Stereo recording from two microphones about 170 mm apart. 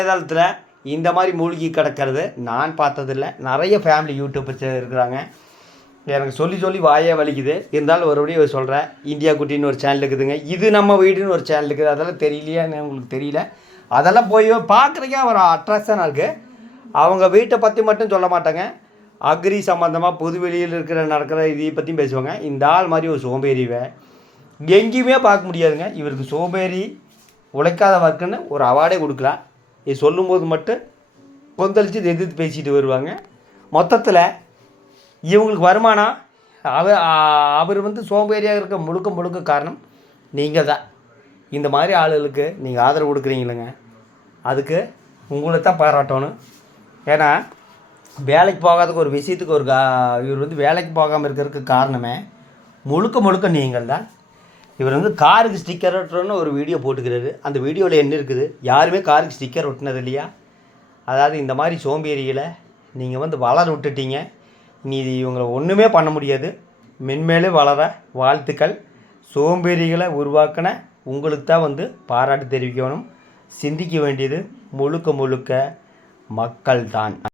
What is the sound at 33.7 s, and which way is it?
Speech, 10° right (ahead or behind).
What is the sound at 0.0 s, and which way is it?
Speech, centre (ahead or behind).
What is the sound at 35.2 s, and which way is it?
A man's voice, centre (ahead or behind).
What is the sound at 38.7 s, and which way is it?
Speech, 5° left (ahead or behind).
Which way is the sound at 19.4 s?
Centre (ahead or behind).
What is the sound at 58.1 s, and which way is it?
Speech, 10° left (ahead or behind).